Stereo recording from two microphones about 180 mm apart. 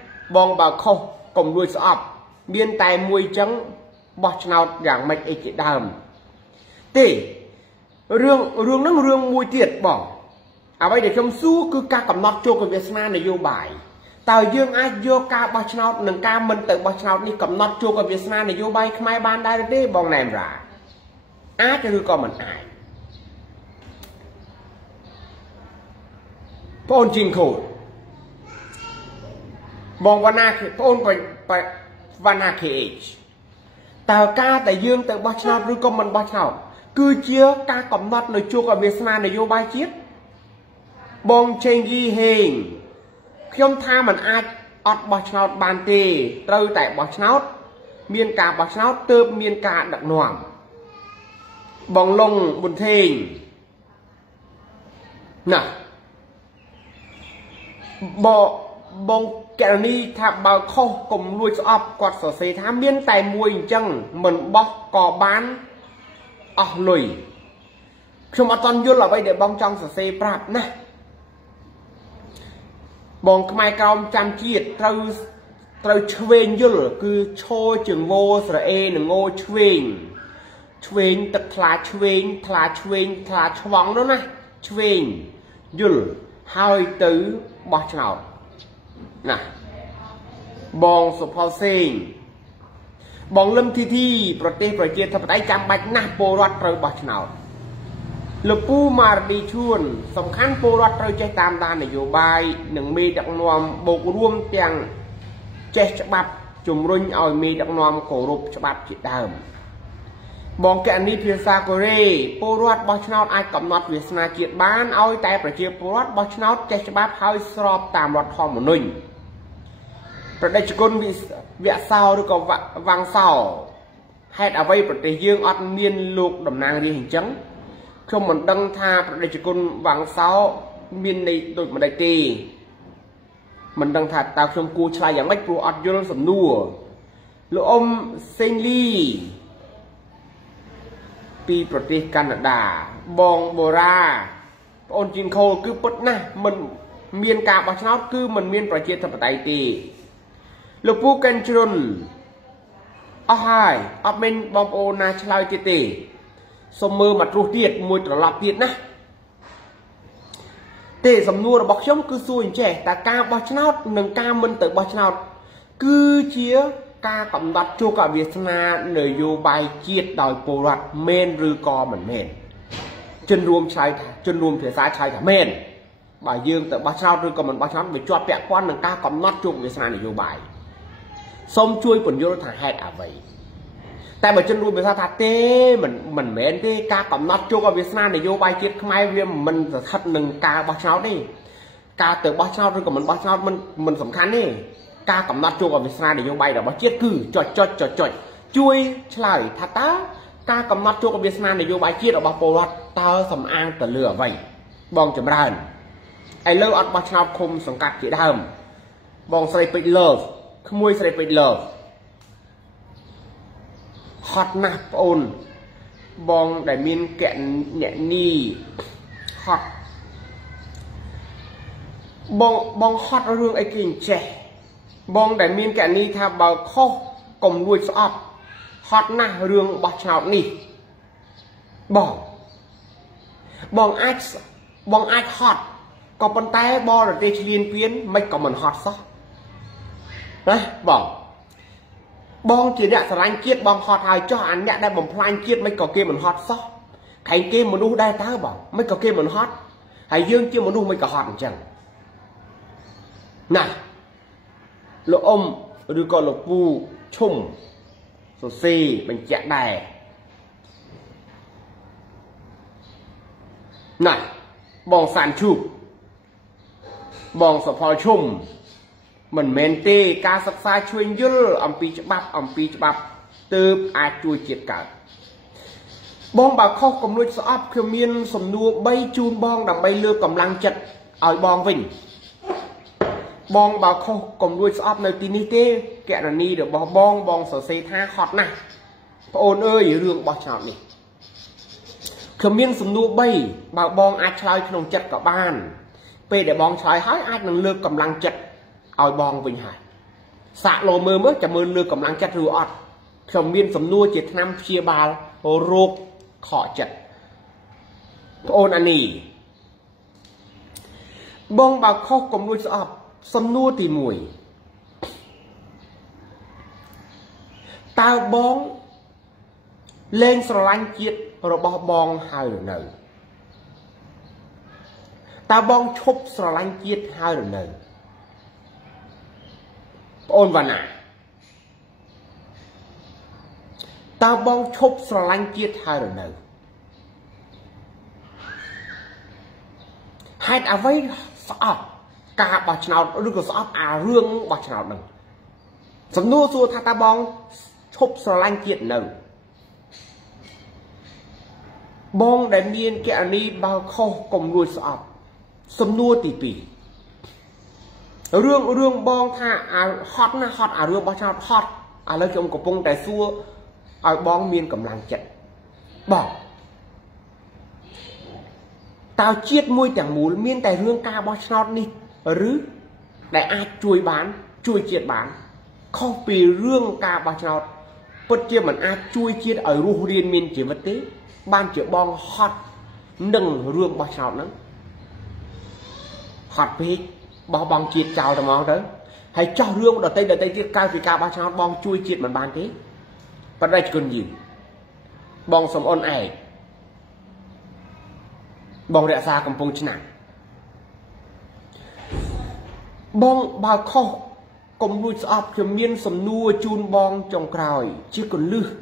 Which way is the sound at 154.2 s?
15° left (ahead or behind).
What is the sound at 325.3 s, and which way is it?
A woman's voice, 20° left (ahead or behind).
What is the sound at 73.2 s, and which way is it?
A man's voice, 15° left (ahead or behind).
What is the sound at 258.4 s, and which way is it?
A man's voice, 10° left (ahead or behind).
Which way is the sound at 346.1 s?
20° left (ahead or behind).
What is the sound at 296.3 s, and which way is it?
Speech, 20° left (ahead or behind).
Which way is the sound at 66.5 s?
10° left (ahead or behind).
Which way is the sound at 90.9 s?
15° left (ahead or behind).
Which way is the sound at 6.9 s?
15° left (ahead or behind).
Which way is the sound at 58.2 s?
15° left (ahead or behind).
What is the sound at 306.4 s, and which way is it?
Speech, 20° left (ahead or behind).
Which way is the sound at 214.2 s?
20° left (ahead or behind).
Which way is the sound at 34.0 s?
25° left (ahead or behind).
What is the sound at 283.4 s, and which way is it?
Speech, 15° left (ahead or behind).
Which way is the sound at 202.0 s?
35° left (ahead or behind).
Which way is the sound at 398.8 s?
20° left (ahead or behind).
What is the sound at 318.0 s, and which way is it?
A woman's voice, 25° left (ahead or behind).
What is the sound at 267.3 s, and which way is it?
A man's voice, 15° left (ahead or behind).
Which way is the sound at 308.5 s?
20° left (ahead or behind).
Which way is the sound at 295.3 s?
25° left (ahead or behind).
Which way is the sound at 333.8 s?
15° left (ahead or behind).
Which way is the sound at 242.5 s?
20° left (ahead or behind).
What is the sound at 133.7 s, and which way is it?
A man's voice, 20° left (ahead or behind).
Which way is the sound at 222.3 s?
15° left (ahead or behind).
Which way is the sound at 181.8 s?
20° left (ahead or behind).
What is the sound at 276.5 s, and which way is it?
A man's voice, 15° left (ahead or behind).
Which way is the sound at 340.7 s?
15° left (ahead or behind).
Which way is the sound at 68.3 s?
20° left (ahead or behind).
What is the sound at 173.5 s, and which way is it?
Speech, 20° left (ahead or behind).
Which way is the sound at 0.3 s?
20° left (ahead or behind).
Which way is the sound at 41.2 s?
10° left (ahead or behind).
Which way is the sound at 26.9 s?
20° left (ahead or behind).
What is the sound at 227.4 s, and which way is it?
A man's voice, 15° left (ahead or behind).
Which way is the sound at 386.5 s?
20° left (ahead or behind).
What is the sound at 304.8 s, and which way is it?
Speech, 35° left (ahead or behind).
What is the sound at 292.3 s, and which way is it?
A man's voice, 25° left (ahead or behind).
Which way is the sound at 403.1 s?
20° left (ahead or behind).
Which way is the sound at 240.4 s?
20° left (ahead or behind).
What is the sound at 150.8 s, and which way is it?
Speech, 15° left (ahead or behind).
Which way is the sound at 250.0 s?
20° left (ahead or behind).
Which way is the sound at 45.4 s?
15° left (ahead or behind).